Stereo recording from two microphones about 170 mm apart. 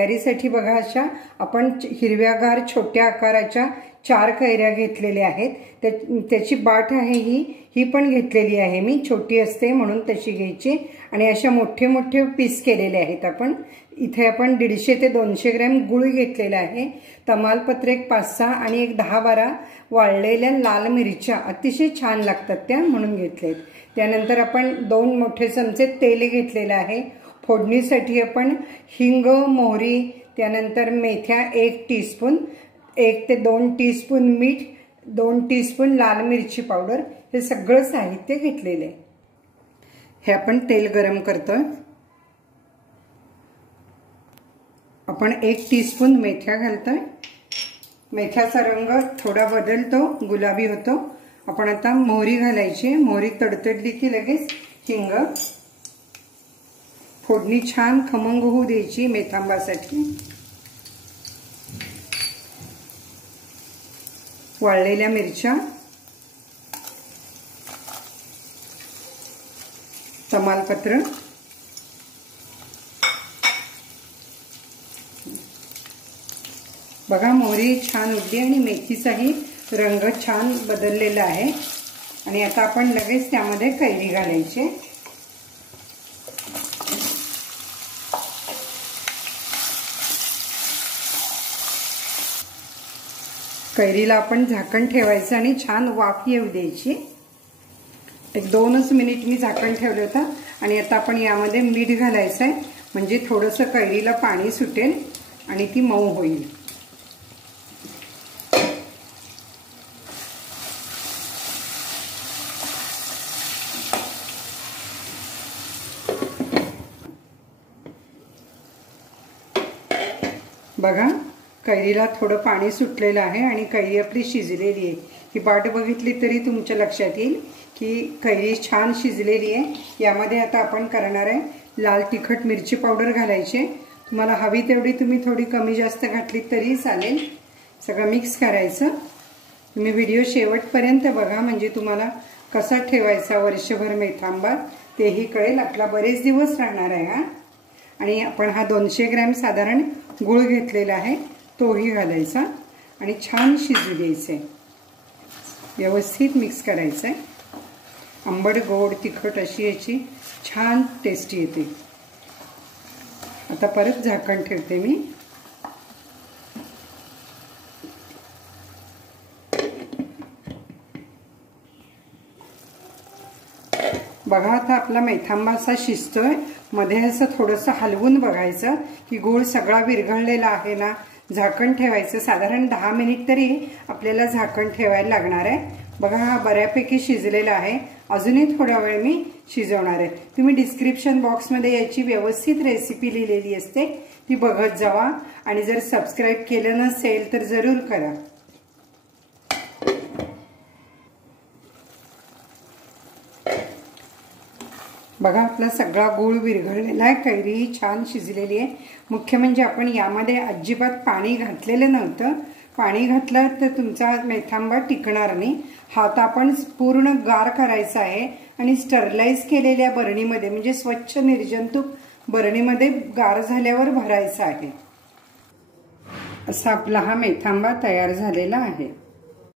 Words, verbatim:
तयारीसाठी बघा अशा आपण हिरव्यागार छोट्या आकाराच्या चार कैऱ्या घेतलेल्या आहेत। त्याची बाट आहे ही ही पण घेतलेली आहे मी, छोटी असते म्हणून तशी घ्यायची। आणि अशा मोठे मोठे पीस केलेले आहेत आपण। इथे आपण दीडशे ते दोनशे ग्रॅम गुळ घेतलेला आहे, तमालपत्र एक पाच सहा आणि एक दहा बारा वाळलेल्या लाल मिरच्या अतिशय छान लागतात त्या म्हणून घेतलेत। त्यानंतर आपण दोन मोठे चमचे तेल घेतलेले आहे। फोडणीसाठी आपण हिंग, मोहरी, त्यानंतर मेथ्या एक टीस्पून, एक ते दोन टीस्पून मीठ, दोन टीस्पून लाल मिरची पावडर हे सगळं साहित्य घेतलेले आहे। हे आपण तेल गरम करतोय। आपण एक टीस्पून मेथ्या घालतोय। मेथ्याचा रंग थोडा बदलतो, गुलाबी होतो। आपण आता मोहरी घालायची, मोहरी तडतडली की लगेच हिंग। फोडणी छान खमंग होऊ द्यायची मेथांबासाठी। वाळलेल्या मिरच्या, तमालपत्र, बघा मोहरी छान उडली आणि मेथीचाही रंग छान बदललेला आहे। आणि आता आपण लगेच त्यामध्ये कैरी घालायची। कैरीला आपण झाकण ठेवायचं आणि छान वाफ येऊ द्यायची। एक दोनच मिनिट मी झाकण ठेवलं होतं। आणि आता आपण यामध्ये मीठ घालायचं आहे, म्हणजे थोडंसं कैरीला पाणी सुटेल आणि ती मऊ होईल। बघा कैरीला थोडं पाणी सुटलेलं आहे आणि कैरी आपली शिजलेली आहे। ही बाट बघितली तरी तुमच्या लक्षात येईल की कैरी छान शिजलेली आहे। यामध्ये आता आपण करणार आहे लाल तिखट मिरची पावडर घालायची। तुम्हाला हवी तेवढी तुम्ही थोडी कमी जास्त घातली तरी चालेल। सगळं मिक्स करायचं। तुम्ही व्हिडिओ शेवटपर्यंत बघा, म्हणजे तुम्हाला कसा ठेवायचा वर्षभर मेथांबा तेही कळेल। आपला बरेच दिवस राहणार आहे हा। आणि आपण हा दोनशे ग्रॅम साधारण गुळ घेतलेला आहे, तोही घालायचा आणि छान शिजू द्यायचे। व्यवस्थित मिक्स करायचं आहे। आंबट गोड तिखट अशी याची छान टेस्टी येते। आता परत झाकण ठेवते मी। बघा आता आपला मेथांबा असा शिजतोय। मध्ये असं थोडंसं हलवून बघायचं की गूळ सगळा विरघळलेला आहे ना। झाकण ठेवायचं, साधारण दहा मिनिट तरी आपल्याला झाकण ठेवायला लागणार आहे। बघा हा बऱ्यापैकी शिजलेला आहे, अजूनही थोडा वेळ मी शिजवणार आहे। तुम्ही डिस्क्रिप्शन बॉक्समध्ये याची व्यवस्थित रेसिपी लिहिलेली असते, ती बघत जावा। आणि जर सबस्क्राईब केलं नसेल तर जरूर करा। बघा आपला सगळा गूळ विरघळलेला आहे, कैरी छान शिजलेली आहे। मुख्य म्हणजे आपण यामध्ये अजिबात पाणी घातलेलं नव्हतं। पाणी घातलं तर तुमचा मेथांबा टिकणार नाही। हा आता आपण पूर्ण गार करायचा आहे आणि स्टरलाइज केलेल्या बरणीमध्ये, म्हणजे स्वच्छ निर्जंतुक बरणीमध्ये गार झाल्यावर भरायचा आहे। असा आपला हा मेथांबा तयार झालेला आहे।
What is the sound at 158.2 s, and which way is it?
Speech, 55° right (ahead or behind).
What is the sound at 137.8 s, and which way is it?
Speech, 60° right (ahead or behind).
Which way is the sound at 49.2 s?
65° right (ahead or behind).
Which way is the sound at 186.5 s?
55° right (ahead or behind).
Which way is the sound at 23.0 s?
50° right (ahead or behind).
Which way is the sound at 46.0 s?
60° right (ahead or behind).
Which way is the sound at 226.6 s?
50° right (ahead or behind).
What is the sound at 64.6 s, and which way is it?
Speech, 60° right (ahead or behind).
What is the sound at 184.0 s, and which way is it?
Speech, 55° right (ahead or behind).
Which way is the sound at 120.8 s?
60° right (ahead or behind).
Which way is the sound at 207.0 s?
50° right (ahead or behind).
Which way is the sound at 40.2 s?
65° right (ahead or behind).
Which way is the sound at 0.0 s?
55° right (ahead or behind).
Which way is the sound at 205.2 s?
55° right (ahead or behind).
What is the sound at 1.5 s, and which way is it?
A woman's voice, 55° right (ahead or behind).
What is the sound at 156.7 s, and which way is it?
Speech, 60° right (ahead or behind).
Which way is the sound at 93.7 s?
60° right (ahead or behind).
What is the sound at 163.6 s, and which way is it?
A woman's voice, 55° right (ahead or behind).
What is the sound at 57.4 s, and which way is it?
Speech, 65° right (ahead or behind).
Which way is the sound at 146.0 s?
60° right (ahead or behind).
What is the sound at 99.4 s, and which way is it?
Frying, 55° right (ahead or behind).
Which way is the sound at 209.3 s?
50° right (ahead or behind).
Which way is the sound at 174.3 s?
60° right (ahead or behind).